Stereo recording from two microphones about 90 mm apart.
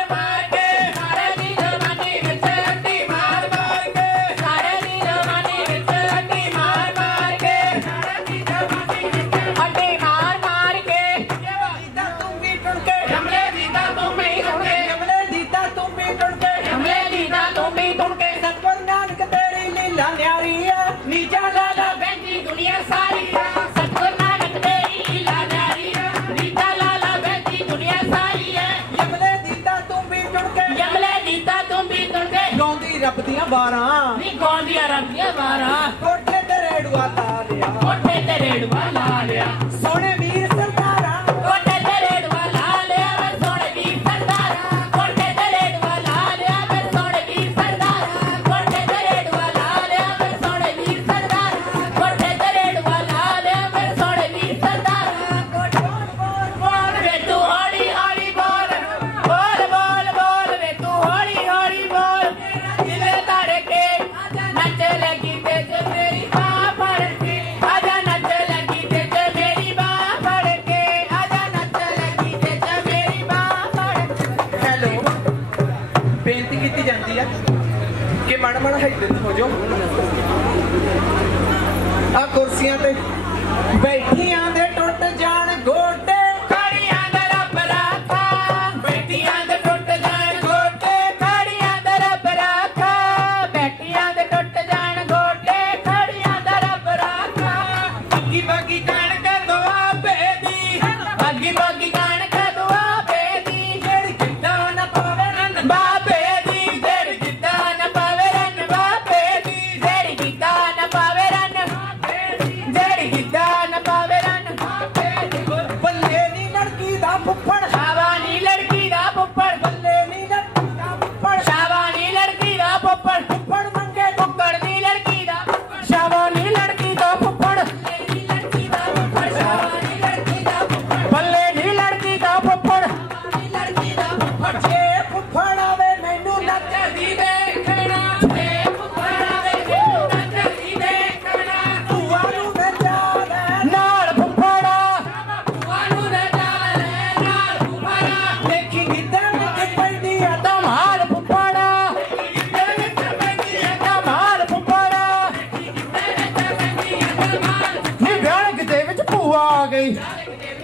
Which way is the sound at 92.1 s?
20° left (ahead or behind).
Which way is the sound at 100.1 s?
20° left (ahead or behind).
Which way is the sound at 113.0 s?
15° left (ahead or behind).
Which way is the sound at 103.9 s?
20° left (ahead or behind).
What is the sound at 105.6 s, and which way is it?
Music, 20° left (ahead or behind).